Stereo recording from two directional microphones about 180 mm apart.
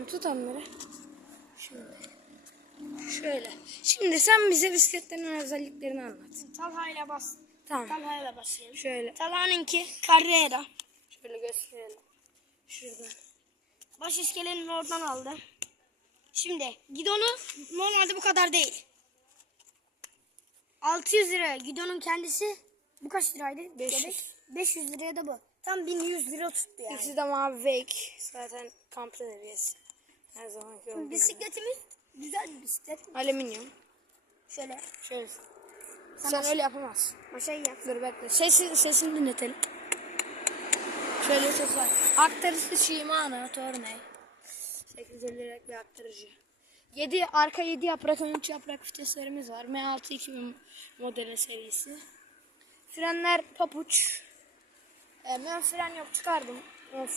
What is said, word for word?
Tut onları. Şöyle. Şöyle. Şimdi sen bize bisikletlerin özelliklerini anlat. Talha'yla bas. Tamam. Talha'yla basayım. Şöyle. Talha'nınki Carrera. Şöyle gösterelim. Şuradan. Baş iskeleni oradan aldı. Şimdi gidonu normalde bu kadar değil. altı yüz lira gidonun kendisi. Bu kaç liraydı? beş yüz. beş yüz liraya da bu. Tam bin yüz lira tuttu yani. İkisi de mavi Wake. Zaten kamp seviyesi. Her zaman gördüğüm. Bisikletimiz güzel bir bisiklet. Alüminyum. Şöyle. Şöyle. Sen, Sen öyle yapamazsın. Maşayı yap. Dur bekle. Sesi, sesini dinletelim. Şöyle ses var. Aktarıcı Shimano Tourney. sekiz yüz elli bir aktarıcı. yedi arka yedi yaprak, ön üç yaprak viteslerimiz var. M altı iki bin modeli serisi. Frenler papuç. Ee, ben fren yok, çıkardım.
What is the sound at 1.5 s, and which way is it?
Speech, 15° right (ahead or behind).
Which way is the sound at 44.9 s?
10° right (ahead or behind).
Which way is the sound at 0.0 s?
55° right (ahead or behind).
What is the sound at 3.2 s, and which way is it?
A woman's voice, 15° right (ahead or behind).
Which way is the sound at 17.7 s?
60° right (ahead or behind).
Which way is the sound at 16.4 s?
25° right (ahead or behind).